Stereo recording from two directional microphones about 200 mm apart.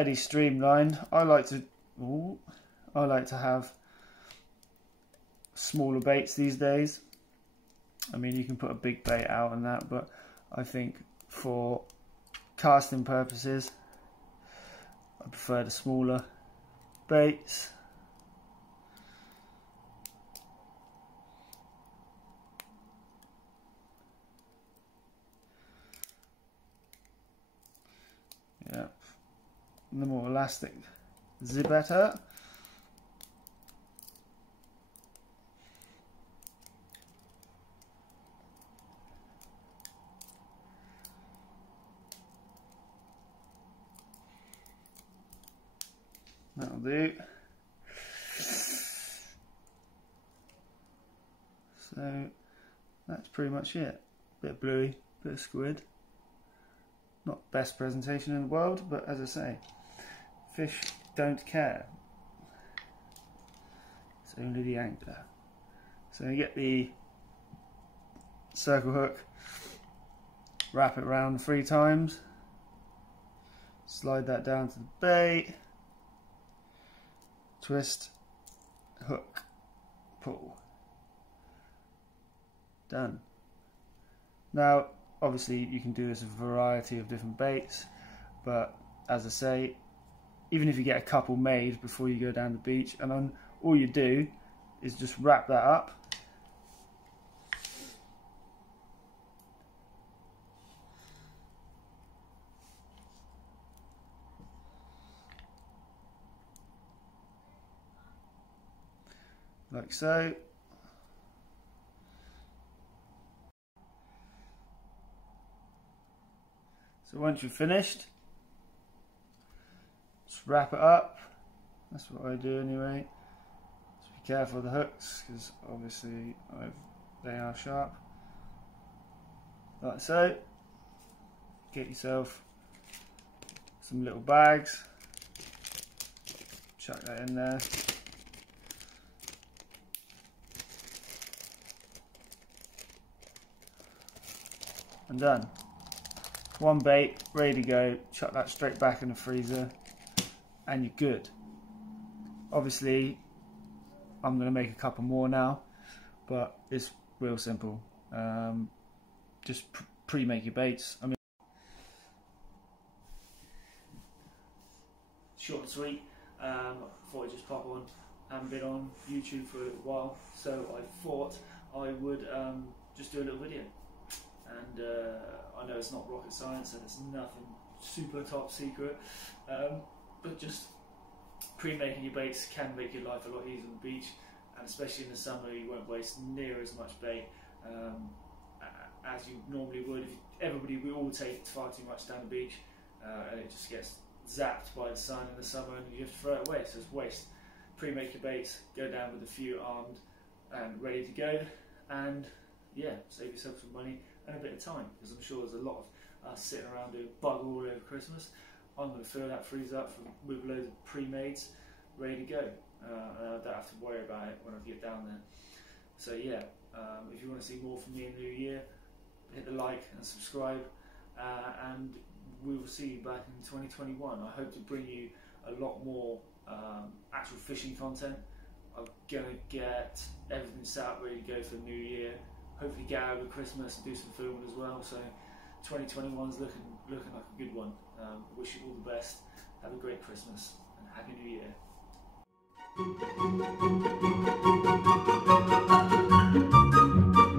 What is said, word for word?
Fairly streamlined. I like to, ooh, I like to have smaller baits these days. I mean, you can put a big bait out on that, but I think for casting purposes, I prefer the smaller baits. Yeah, the more elastic, the better. That'll do. So that's pretty much it. Bit of bluey, bit of squid. Not best presentation in the world, but as I say, fish don't care. It's only the angler. So you get the circle hook, wrap it around three times, slide that down to the bait, twist, hook, pull. Done. Now, obviously you can do this with a variety of different baits, but as I say, even if you get a couple made before you go down the beach, and then all you do is just wrap that up, like so. So once you're finished, just wrap it up. That's what I do anyway. Just be careful of the hooks, because obviously I've, they are sharp. Like so. Get yourself some little bags. Chuck that in there. And done. One bait, ready to go. Chuck that straight back in the freezer and you're good. Obviously I'm going to make a couple more now, but it's real simple. Um, just pre-make your baits. I mean, short and sweet. Um, I thought I'd just pop on. I haven't been on YouTube for a little while, so I thought I would um, just do a little video. And uh, I know it's not rocket science and it's nothing super top secret, um, but just pre-making your baits can make your life a lot easier on the beach, and especially in the summer you won't waste near as much bait um, as you normally would. Everybody, we all take far too much down the beach uh, and it just gets zapped by the sun in the summer and you have to throw it away, so it's waste. Pre-make your baits, go down with a few armed and ready to go, and yeah, save yourself some money and a bit of time, because I'm sure there's a lot of us sitting around doing bug all over Christmas. I'm going to fill that freezer up for, with loads of pre-mades ready to go, uh, and I don't have to worry about it when I get down there. So yeah, um, if you want to see more from me in the new year, hit the like and subscribe, uh, and we will see you back in twenty twenty-one. I hope to bring you a lot more um, actual fishing content. I'm going to get everything set up ready to go for the new year. Hopefully get out over Christmas and do some filming as well. So twenty twenty-one's looking looking like a good one. Um, wish you all the best. Have a great Christmas and Happy New Year.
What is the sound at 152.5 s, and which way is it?
Speech, 15° left (ahead or behind).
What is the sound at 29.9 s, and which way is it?
Speech, 15° left (ahead or behind).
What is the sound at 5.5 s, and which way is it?
Speech, 15° left (ahead or behind).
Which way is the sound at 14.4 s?
15° left (ahead or behind).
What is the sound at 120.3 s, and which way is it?
Speech, 15° left (ahead or behind).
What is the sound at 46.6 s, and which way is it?
Speech, 15° left (ahead or behind).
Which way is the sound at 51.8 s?
15° left (ahead or behind).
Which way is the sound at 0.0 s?
15° left (ahead or behind).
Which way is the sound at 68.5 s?
15° left (ahead or behind).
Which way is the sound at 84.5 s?
15° left (ahead or behind).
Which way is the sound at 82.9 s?
15° left (ahead or behind).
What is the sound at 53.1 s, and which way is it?
Speech, 15° left (ahead or behind).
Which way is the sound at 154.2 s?
15° left (ahead or behind).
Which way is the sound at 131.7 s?
10° left (ahead or behind).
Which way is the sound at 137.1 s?
15° left (ahead or behind).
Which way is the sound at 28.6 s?
20° left (ahead or behind).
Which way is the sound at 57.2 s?
15° left (ahead or behind).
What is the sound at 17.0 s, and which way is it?
Speech, 15° left (ahead or behind).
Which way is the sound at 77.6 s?
20° left (ahead or behind).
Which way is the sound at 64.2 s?
15° left (ahead or behind).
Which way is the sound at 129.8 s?
15° left (ahead or behind).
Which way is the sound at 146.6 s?
15° left (ahead or behind).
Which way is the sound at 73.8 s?
15° left (ahead or behind).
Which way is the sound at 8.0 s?
15° left (ahead or behind).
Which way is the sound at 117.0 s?
10° left (ahead or behind).